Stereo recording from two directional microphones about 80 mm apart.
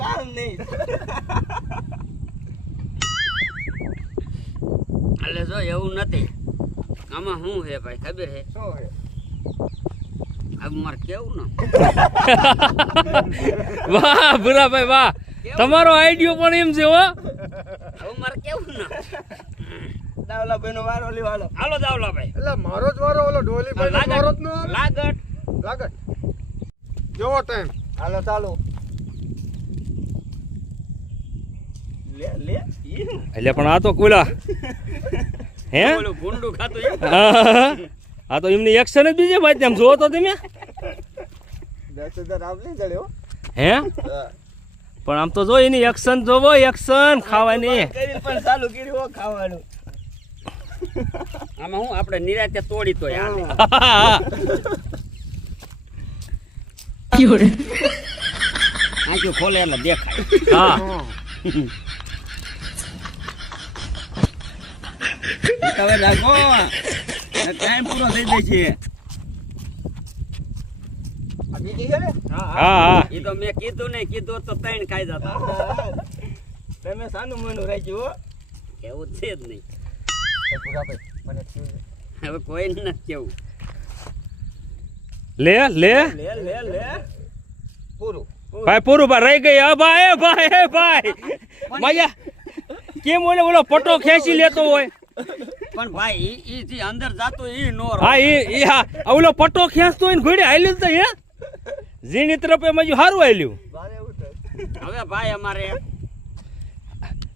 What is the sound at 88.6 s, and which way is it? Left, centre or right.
A man's voice, centre.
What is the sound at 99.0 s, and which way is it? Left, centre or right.
Speech, right.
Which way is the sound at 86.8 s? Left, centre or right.
Left.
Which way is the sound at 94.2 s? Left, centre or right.
Centre.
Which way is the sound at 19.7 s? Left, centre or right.
Centre.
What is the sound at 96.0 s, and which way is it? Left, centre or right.
Speech, left.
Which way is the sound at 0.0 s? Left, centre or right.
Left.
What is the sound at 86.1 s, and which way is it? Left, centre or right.
Speech, centre.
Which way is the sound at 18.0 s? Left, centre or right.
Centre.